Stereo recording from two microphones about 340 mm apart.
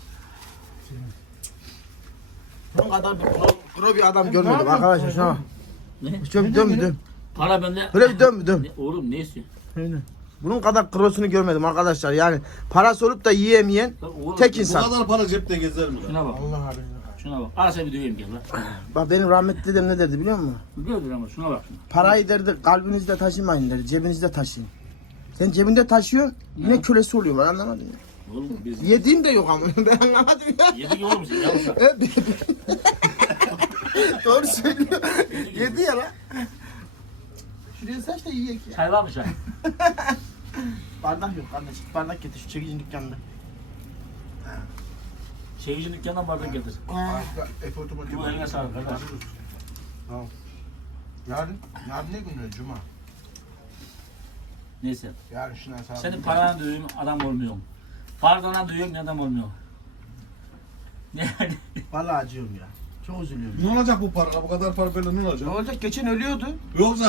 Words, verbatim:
Bunun kadar bir kuru, kuru bir adam görmedim arkadaşlar şuna. Ne? Şöyle dön bir dön. Para bende. Böyle bir dön bir dön. Ne, oğlum ne istiyorsun? Aynen. Bunun kadar kurosunu görmedim arkadaşlar. Yani parası olup da yiyemeyen oğlum, tek insan. Bu kadar para cepte gezer mi? Şuna bak. Allah Allah. Şuna bak. Arasa bir döveyim gel lan. Bak benim rahmetli dedem ne derdi biliyor musun? Biliyordur ama şuna bak. Şuna. Parayı derdi kalbinizde taşımayın derdi. Cebinizde taşıyın. Sen cebinde taşıyorsun yine ya. Kölesi oluyorlar anlamadın mı? Oğlum biz... Yediğim de yok ama ben anlamadım ya. Yedik oğlum sen yavrum. Evet. Doğru söylüyor. Yedi ya lan. Şuraya saç da yiyek ya. Çay var mı çay? Bardak yok kardeşim. Bardak getir şu çekici dükkanında. Çekici dükkandan bardak getir. Efe otomatik. Bu eline sağlık kardeşim. Tamam. Yarın, yarın ne günü? Cuma. Neyse. Yarın şuna sağlık. Senin parana dövüyorum adam olmuyorum. Pardona duyuyorum adam olmuyor. Vallahi acıyorum ya. Çok üzülüyorum. Ne olacak bu para? Bu kadar para böyle ne olacak? Ne olacak? Geçen ölüyordu. Yoksa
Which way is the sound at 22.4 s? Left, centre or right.
Centre.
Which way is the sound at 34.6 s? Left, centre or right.
Centre.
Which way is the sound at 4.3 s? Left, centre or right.
Centre.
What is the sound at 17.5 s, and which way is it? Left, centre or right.
A man's voice, centre.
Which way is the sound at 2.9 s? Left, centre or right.
Centre.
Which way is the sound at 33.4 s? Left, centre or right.
Centre.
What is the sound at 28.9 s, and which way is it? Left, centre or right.
Speech, centre.